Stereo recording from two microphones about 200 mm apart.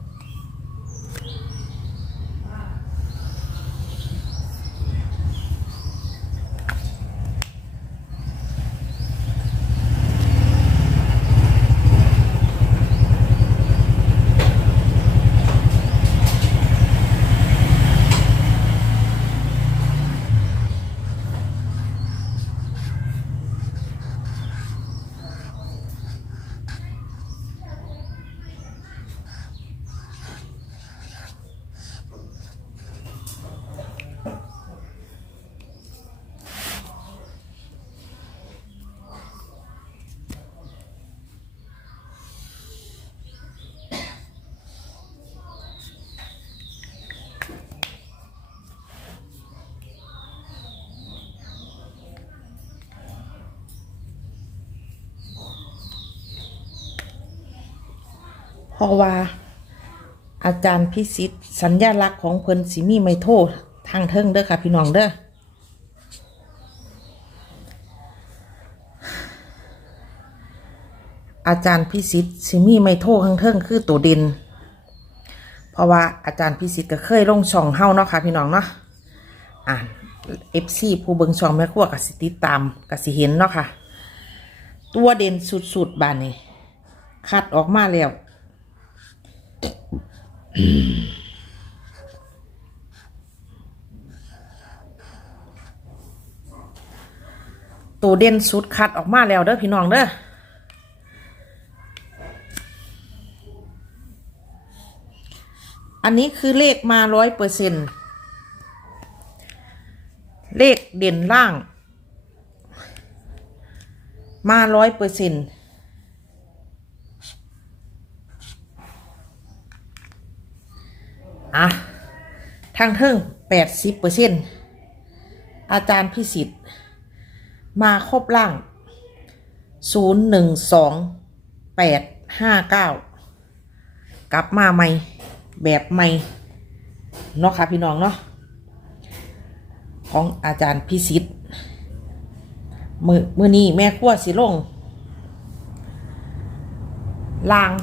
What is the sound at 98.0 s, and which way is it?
Speech, 20° left (ahead or behind).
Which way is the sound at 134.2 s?
10° left (ahead or behind).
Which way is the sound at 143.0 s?
25° left (ahead or behind).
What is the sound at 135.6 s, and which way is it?
Speech, 25° left (ahead or behind).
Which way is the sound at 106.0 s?
25° left (ahead or behind).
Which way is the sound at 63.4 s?
35° left (ahead or behind).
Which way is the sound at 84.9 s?
30° left (ahead or behind).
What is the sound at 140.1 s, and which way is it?
A woman's voice, 25° left (ahead or behind).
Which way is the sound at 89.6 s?
25° left (ahead or behind).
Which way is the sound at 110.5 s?
5° left (ahead or behind).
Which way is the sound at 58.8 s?
35° left (ahead or behind).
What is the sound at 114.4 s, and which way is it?
Speech, 15° left (ahead or behind).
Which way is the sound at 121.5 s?
10° left (ahead or behind).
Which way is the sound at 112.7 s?
15° left (ahead or behind).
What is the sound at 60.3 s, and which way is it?
Speech, 30° left (ahead or behind).